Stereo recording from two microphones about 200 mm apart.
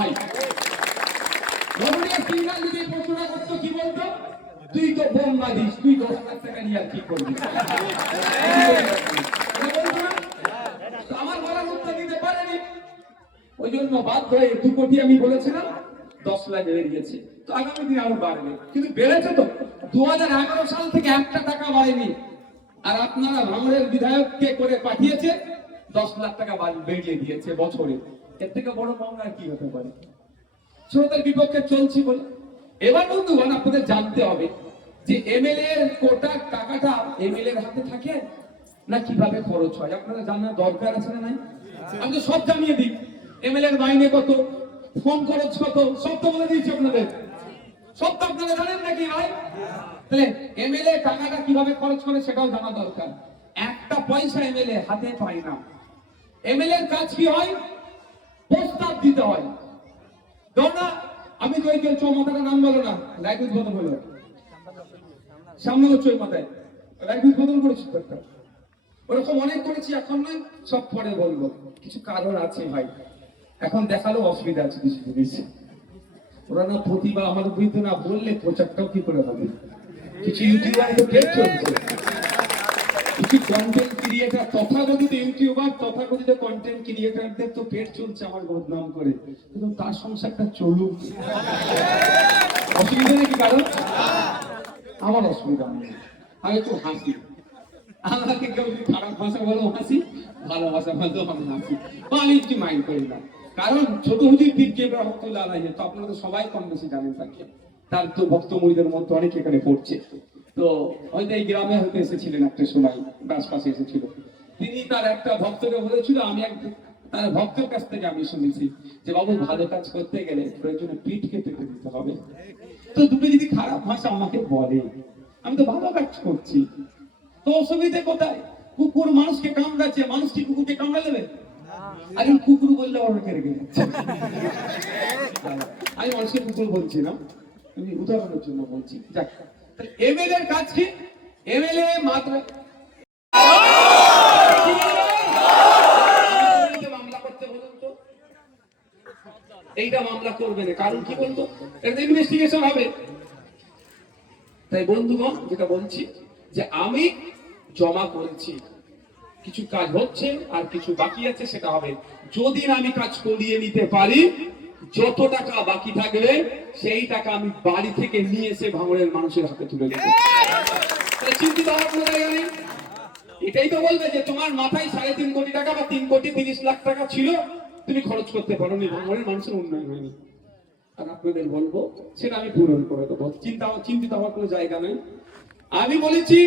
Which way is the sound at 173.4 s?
50° right (ahead or behind).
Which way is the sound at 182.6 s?
50° right (ahead or behind).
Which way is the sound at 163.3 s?
50° right (ahead or behind).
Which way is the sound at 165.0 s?
45° right (ahead or behind).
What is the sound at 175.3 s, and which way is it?
Speech, 45° right (ahead or behind).